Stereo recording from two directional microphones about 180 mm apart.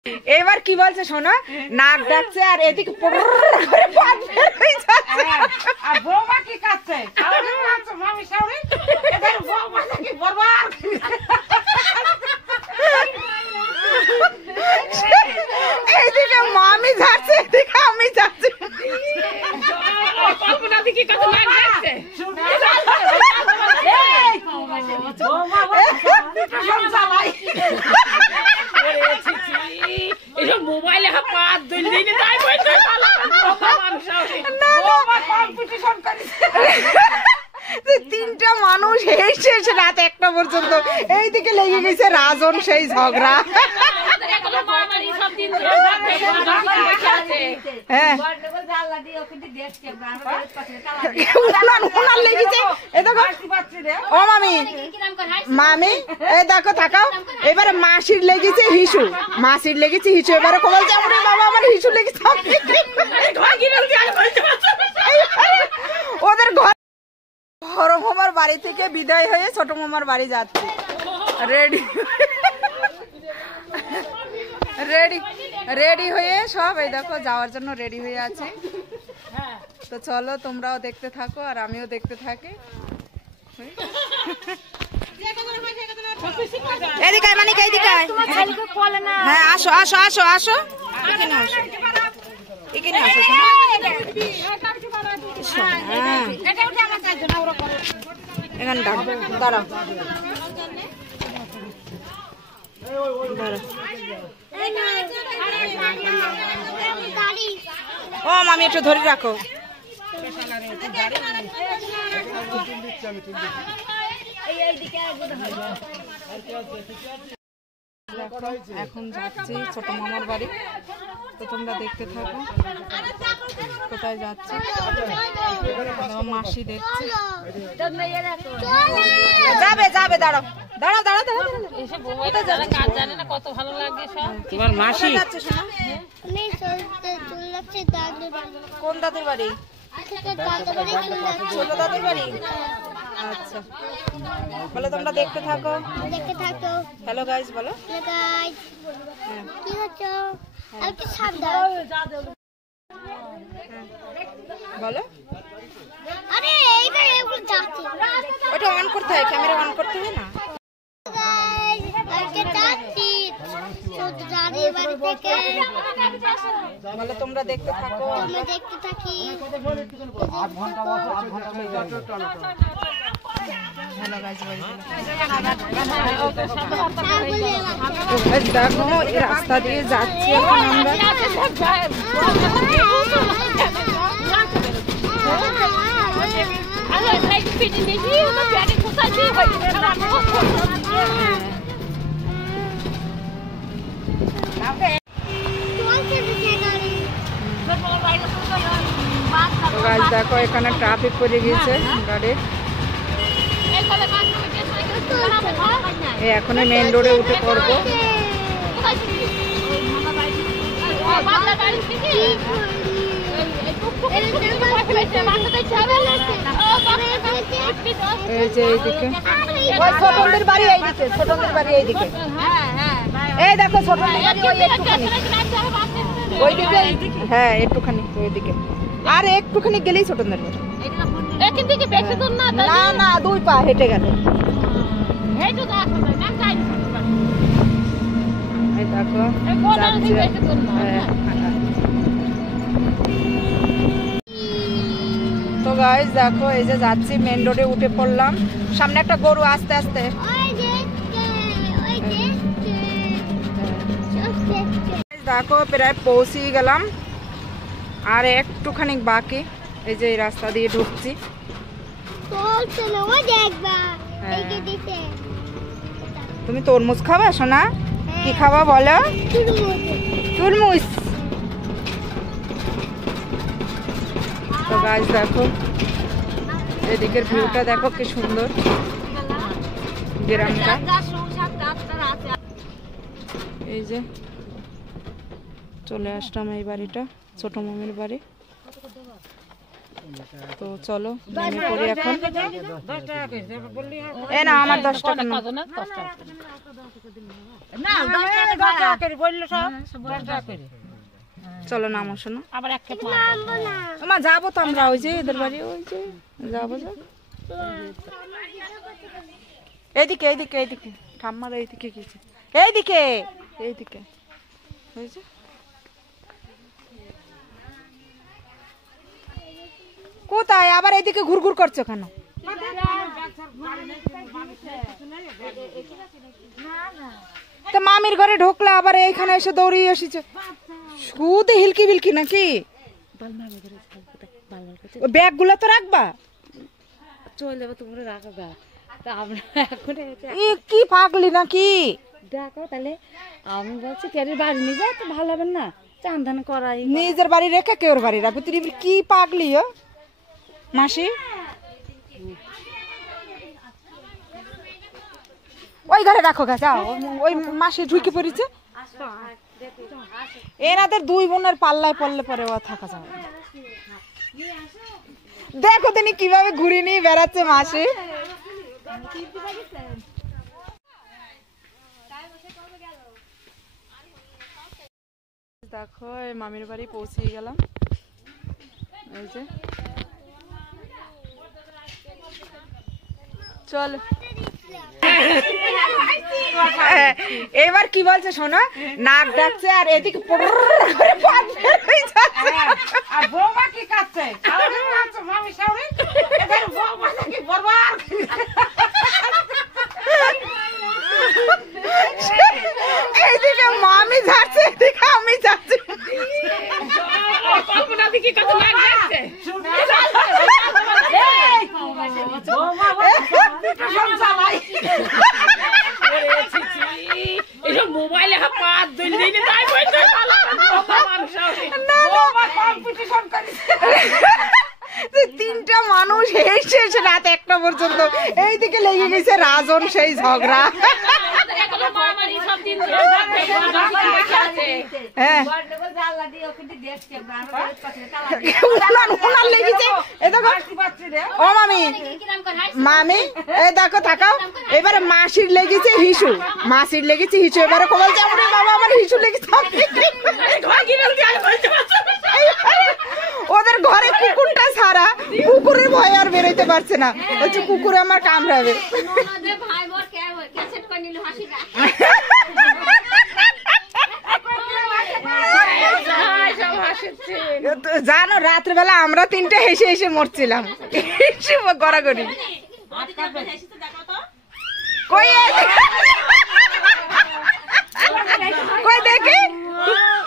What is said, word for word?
এবার কি বলছে শোনো, নাক ডাকছে আর এদিকে আর বৌমা কি কাচ্ছে মামি শাওরি এদের বৌমা কি বরবার এইদিকে মামি যাচ্ছে এদিকে আমি যাচ্ছি কল্পনা দিকে কত নাক ডাকছে এই বৌমা চালাই এটা মোবাইলে হাত দুই দিনে তাই বইতে ভালো মানুষ আছে বাবা কম্পিটিশন করিছে তিনটা মানুষ হেসে হেসে রাত একটা পর্যন্ত এইদিকে লেগে গেছে রাজন সেই ঝগড়া এখনো মারামারি সব দিন ধরে আছে হ্যাঁ আল্লাহ দি ওকে দেখতে আমরা পাশে তালা উনার লেগেছে এই দেখো ও মামি মামি এই দেখো তাকাও এবারে মাসির লেগেছে হিসু মাসির লেগেছে হিসু এবারে বলছে ওরে বাবা আমার হিসু লেগেছে ওদের ঘর বড় মামার বাড়ি থেকে বিদায় হয়ে ছোট মামার বাড়ি যাচ্ছে রেডি রেডি রেডি হয়ে সব এই দেখো যাওয়ার জন্য রেডি হয়ে আছে তো চলো তোমরাও দেখতে থাকো আর আমিও দেখতে থাকি এদিকে মানে এইদিকে হ্যাঁ আসো আসো আসো আসো এখানে আসো এখানে আসো এখানে দাঁড়াও ও মামি একটু ধরে রাখো এখন যাচ্ছি ছোট মামার বাড়ি তো তোমরা দেখতে থাকো কোথায় যাচ্ছে মাসি দেখছে যাবে যাবে দাঁড়াও দাঁড়াও দাঁড়াও দাঁড়াও এসে বউটা যারা কাজ জানে না কত ভালো লাগে সব তোমার মাসি যাচ্ছে শোনা আমি চলে যাচ্ছি দাদুর বাড়ি কোন দাদুর বাড়ি দাদুর বাড়ি ছোট দাদুর বাড়ি আচ্ছা বলে তোমরা দেখতে থাকো দেখতে থাকো হ্যালো গাইস বলো হ্যালো গাইস কি হচ্ছে একটু সাবধান বলো আরে এইটা এগুলো যাচ্ছে ওটা অন করতে হয় ক্যামেরা অন করতে হয় না গাইস আজকে যাচ্ছি ছোট দাদির বাড়ি থেকে বলে তোমরা দেখতে থাকো তোমরা দেখতে থাকি আট ঘন্টা বসে আট ঘন্টা হ্যালো গাইস দেখো এই রাস্তা দিয়ে যাচ্ছি এখন আমরা দেখো এখানে ট্রাফিক পড়ে গিয়েছে গাড়ির এখন মেইন রোডে উঠে পড়বো এই যে এইদিকে ছোটদের বাড়ি এইদিকে ছোটদের বাড়ি এইদিকে এই দেখো ছোটদের বাড়ি ওই একটুখানি ওইদিকে হ্যাঁ একটুখানি ওইদিকে আর একটুখানি গেলেই ছোটদের বাড়ি এখান থেকে বেশি দূর না না না দুই পা হেঁটে গেল এই তো দেখো না যাই এই দেখো এই কোণা থেকে বেশি দূর না তো গাইস দেখো এই যে যাচ্ছি মেন রোডে উঠে পড়লাম সামনে একটা গরু আস্তে আস্তে ওই যে ওই যে দেখো প্রায় পৌঁছে গেলাম আর একটুখানি বাকি, এই যে এই রাস্তা দিয়ে ঢুকছি। তুমি তরমুজ খাবা সোনা? কি খাবা বলো? তরমুজ। তো গাছ দেখো, এদিকের ভিউটা দেখো কি সুন্দর গ্রামটা। এই যে চলে আসলাম এই বাড়িটা, ছোট মামির বাড়ি। তো চলো নেমে পড়ি এখন। এ না আমার দশ টাকা না, চলো নামো শোনো। আমার যাবো তো আমরা, ওই যে এদের বাড়ি, ওই যে যাবো। এইদিকে এইদিকে এইদিকে ঠাম্মার এইদিকে গেছে, এইদিকে এইদিকে ওই যে। কোথায় আবার এইদিকে ঘুরঘুর করছো কেন? তো মামির ঘরে ঢুকলে আবার এইখানে এসে দৌড়িয়ে এসেছে। শুধু হিলকি বিলকি নাকি? ব্যাগ গুলো তো রাখবা, চলে যাবো তোমরা রাখবা। কি পাগলি নাকি? দেখো তাহলে আমি বলছি তেরি বাড়ি নিয়ে যায় তো ভালো হবে না, চান ধান করাই নিজের বাড়ি রেখে কেউ বাড়ি রাখবে। তুই কি পাগলি ও মাসি? ওই ঘরে রাখো গা, যাও। ওই মাসি ঢুকে পড়েছে। এনাদের দুই বোনের পাল্লায় পড়লে পরে ও থাকা যাবে। দেখো তিনি কিভাবে ঘুরে নিয়ে বেড়াচ্ছে মাসি। দেখো মামির বাড়ি পৌঁছে গেলাম। এই যে চল, এবার কি বলছে শোনো, নাক ডাকছে আর এদিকে কি কাটছে। এইদিকে মামি যাচ্ছে, এদিকে আমি যাচ্ছি। মোবাইলে হাত দিলে তাই তিনটা মানুষ এসে রাত একটা পর্যন্ত এইদিকে লেগে গেছে রাজন সেই ঝগড়া। হ্যাঁ ও মামি মামি এই দেখো থাকাও। এবারে মাসির লেগেছে হিসু, মাসির লেগেছে হিসু। এবারে বলছে বাবা আমার হিসু লেগেছে। ওদের ঘরে কুকুরটা ছাড়া, কুকুরের ভয় আর বেরোতে পারছে না, বলছে কুকুর আমার কামড়াবে। জানো রাত্রেবেলা আমরা তিনটে হেসে হেসে মরছিলাম গড়াগড়ি। কই কই দেখি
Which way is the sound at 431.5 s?
70° left (ahead or behind).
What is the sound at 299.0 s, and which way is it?
Speech, 15° left (ahead or behind).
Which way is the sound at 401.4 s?
15° left (ahead or behind).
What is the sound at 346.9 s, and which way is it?
A child's voice, 25° left (ahead or behind).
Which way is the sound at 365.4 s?
25° left (ahead or behind).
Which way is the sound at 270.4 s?
Centre (ahead or behind).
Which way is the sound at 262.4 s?
20° right (ahead or behind).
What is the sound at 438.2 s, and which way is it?
Speech, 10° left (ahead or behind).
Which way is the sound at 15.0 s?
20° left (ahead or behind).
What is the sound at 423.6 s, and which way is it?
Speech, 10° left (ahead or behind).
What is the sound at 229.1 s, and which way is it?
Speech, 5° right (ahead or behind).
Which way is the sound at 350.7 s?
50° left (ahead or behind).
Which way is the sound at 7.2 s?
70° left (ahead or behind).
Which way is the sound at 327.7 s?
5° left (ahead or behind).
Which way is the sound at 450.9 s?
70° left (ahead or behind).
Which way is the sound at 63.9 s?
75° left (ahead or behind).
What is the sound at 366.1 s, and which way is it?
A woman's voice, 30° left (ahead or behind).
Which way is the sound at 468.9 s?
5° left (ahead or behind).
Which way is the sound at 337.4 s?
60° left (ahead or behind).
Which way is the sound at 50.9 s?
10° left (ahead or behind).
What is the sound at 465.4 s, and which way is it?
Children playing, centre (ahead or behind).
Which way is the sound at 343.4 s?
30° left (ahead or behind).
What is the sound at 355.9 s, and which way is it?
Speech, 10° left (ahead or behind).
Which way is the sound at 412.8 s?
20° left (ahead or behind).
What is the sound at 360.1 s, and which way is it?
A child's voice, 45° left (ahead or behind).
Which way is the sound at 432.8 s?
65° left (ahead or behind).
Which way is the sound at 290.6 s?
15° left (ahead or behind).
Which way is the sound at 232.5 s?
10° right (ahead or behind).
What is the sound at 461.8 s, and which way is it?
Snicker, 10° left (ahead or behind).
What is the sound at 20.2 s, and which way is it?
Chatter, 40° left (ahead or behind).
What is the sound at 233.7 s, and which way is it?
Speech, centre (ahead or behind).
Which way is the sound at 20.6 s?
60° left (ahead or behind).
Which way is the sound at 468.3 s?
25° left (ahead or behind).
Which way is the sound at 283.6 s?
25° left (ahead or behind).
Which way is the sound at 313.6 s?
10° left (ahead or behind).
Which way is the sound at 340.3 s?
10° left (ahead or behind).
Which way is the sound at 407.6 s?
55° left (ahead or behind).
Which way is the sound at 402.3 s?
15° left (ahead or behind).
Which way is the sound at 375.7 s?
15° left (ahead or behind).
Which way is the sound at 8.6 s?
15° left (ahead or behind).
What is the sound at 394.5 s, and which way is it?
Speech, 70° left (ahead or behind).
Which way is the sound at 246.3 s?
15° left (ahead or behind).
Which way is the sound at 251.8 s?
35° left (ahead or behind).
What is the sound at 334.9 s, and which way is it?
Speech, 45° left (ahead or behind).